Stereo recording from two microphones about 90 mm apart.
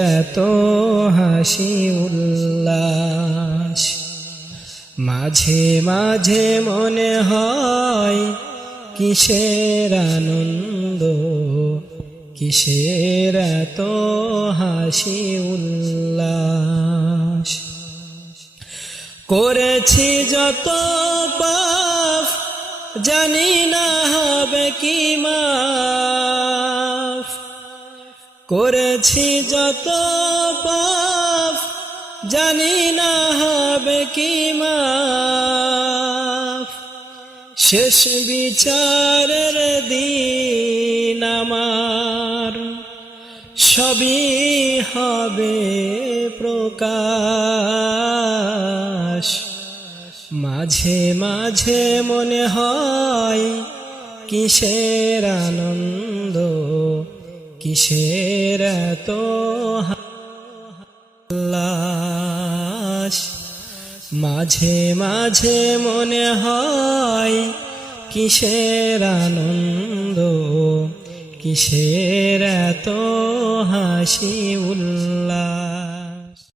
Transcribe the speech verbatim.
এত হাসি উল্লাস, মাঝে মাঝে মনে হয় কিসের আনন্দ, কিসের এত হাসি উল্লাস। করেছি যত পাপ জানি না হবে কি মাফ, করেছি যত পাপ জানি না হবে কি মাফ। শেষ বিচারের দিন আমার সবই হবে প্রকাশ। মাঝে মাঝে মনে হয় কিসের আনন্দ, কিসের এত উল্লাস। মাঝে মাঝে মনে হয় কিসের আনন্দ, কিসের এত হাসি উল্লাস।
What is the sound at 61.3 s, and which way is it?
Music, centre (ahead or behind).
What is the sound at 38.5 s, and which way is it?
Music, centre (ahead or behind).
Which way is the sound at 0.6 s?
Centre (ahead or behind).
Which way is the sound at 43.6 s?
Centre (ahead or behind).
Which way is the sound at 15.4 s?
20° right (ahead or behind).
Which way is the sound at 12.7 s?
10° left (ahead or behind).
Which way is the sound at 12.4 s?
Centre (ahead or behind).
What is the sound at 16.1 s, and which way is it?
Music, centre (ahead or behind).